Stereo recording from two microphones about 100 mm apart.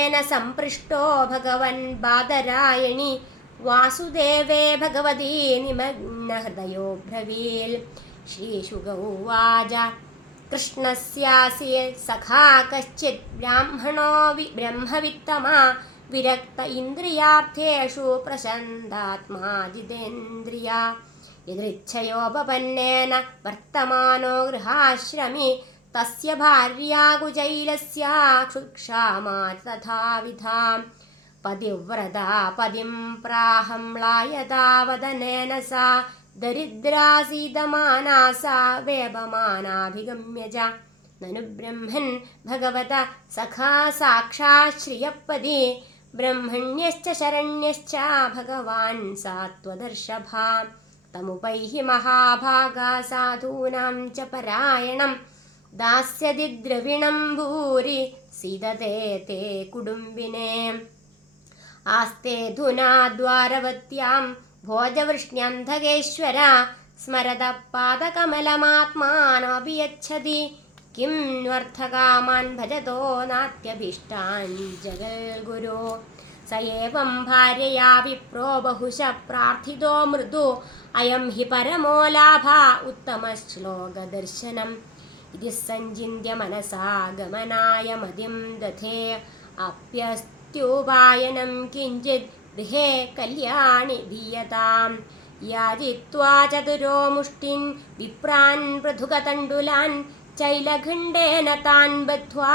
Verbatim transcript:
സംപൃഷ്ടോ ഭഗവൻ ബാദരായണി വാസുദേവേ ഭഗവതി നിമഗ്നഹൃദയോ ബ്രവീൽ. ശ്രീശുക ഉവാച കൃഷ്ണസ്യാസ്യ സഖാ കശ്ചിത് ബ്രാഹ്മണോ ബ്രഹ്മവിത്തമാ വിരക്ത ഇന്ദ്രിയാർത്ഥേഷു പ്രശാന്താത്മാ ജിതേന്ദ്രിയ. യദൃച്ഛയോപപന്നേന വർത്തമാനോ ഗൃഹാശ്രമി തസ്യ ഭാര്യാ കുചൈലസ്യ ക്ഷുക്ഷാമാത് തഥാവിധാം. പതിവ്രതാ പതിം പ്രാഹംളായതാവദനേന സാ ദരിദ്രാസീദമാനാ സാ വേപമാനാഭിഗമ്യ ച. നനു ബ്രഹ്മൻ ഭഗവത സഖാ സാക്ഷാത് ശ്രിയപ്പതി ബ്രഹ്മണ്യശ്ച ശരണ്യശ്ച ഭഗവാൻ സാത്വദർശഭ. തമുപൈഹി മഹാഭാഗാ സാധൂനാം ച പരായണം ദാസ്യതി ദ്രവിണം ഭൂരി സീദതേ തേ കുടുംബിനേ. ആസ്തേ ധുനാ ദ്വാരവത്യാം ഭോജവൃഷ്ണ്യന്ധകേശ്വര സ്മരത പാദകമലമാത്മാനമപി യച്ഛതി. കിം ന്വർത്ഥകാമാൻ ഭജതോ നാത്യഭീഷ്ടാൻ ജഗൽഗുരോ. സ ഏവം ഭാര്യയാ വിപ്രോ ബഹുശ പ്രാർത്ഥിതോ മൃദു അയം ഹി പരമോ ലാഭ ഉത്തമ ശ്ലോകദർശനം. ഇതി സഞ്ചിന്യ മനസാ ഗമനായ മതിം ദധേ അപ്യസ്ത്യുപായനം കിഞ്ചിത് ഗൃഹേ കല്യാണി ദീയതാം. യാജിത്വാ ചതുരോ മുഷ്ടിൻ വിപ്രാൻ പൃഥുകതണ്ഡുലാൻ ചൈലഖണ്ഡേന താൻ ബദ്ധ്വാ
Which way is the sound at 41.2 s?
35° left (ahead or behind).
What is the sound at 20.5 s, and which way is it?
A woman's voice, 35° left (ahead or behind).